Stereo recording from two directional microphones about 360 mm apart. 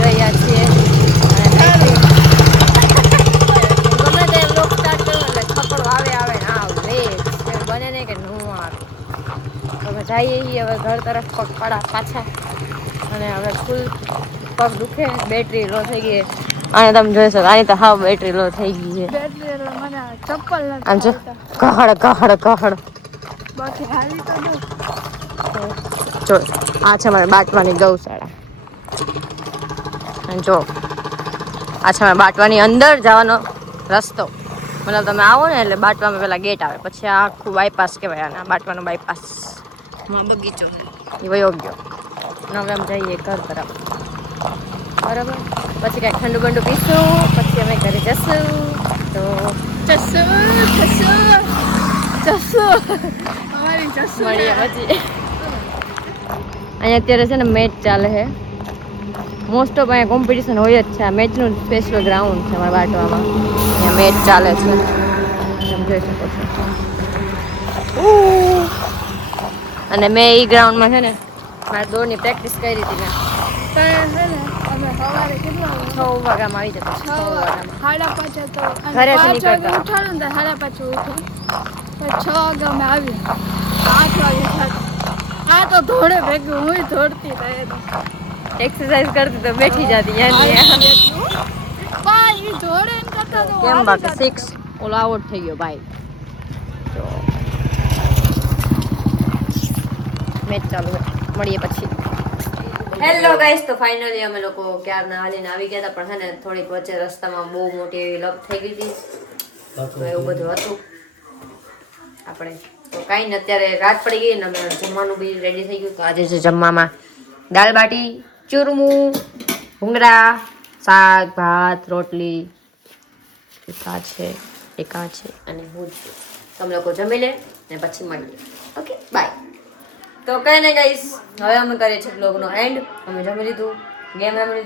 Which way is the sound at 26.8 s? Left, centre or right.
Centre.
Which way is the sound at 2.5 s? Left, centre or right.
Centre.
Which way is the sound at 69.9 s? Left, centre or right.
Centre.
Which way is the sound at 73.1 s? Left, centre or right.
Centre.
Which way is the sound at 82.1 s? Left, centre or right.
Centre.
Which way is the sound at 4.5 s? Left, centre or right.
Centre.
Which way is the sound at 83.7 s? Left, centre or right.
Left.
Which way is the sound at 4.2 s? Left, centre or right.
Centre.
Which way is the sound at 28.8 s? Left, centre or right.
Left.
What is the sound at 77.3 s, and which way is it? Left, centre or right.
Speech, centre.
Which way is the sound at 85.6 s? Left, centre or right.
Centre.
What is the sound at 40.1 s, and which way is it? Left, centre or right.
Speech, centre.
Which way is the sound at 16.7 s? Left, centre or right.
Centre.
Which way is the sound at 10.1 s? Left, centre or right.
Centre.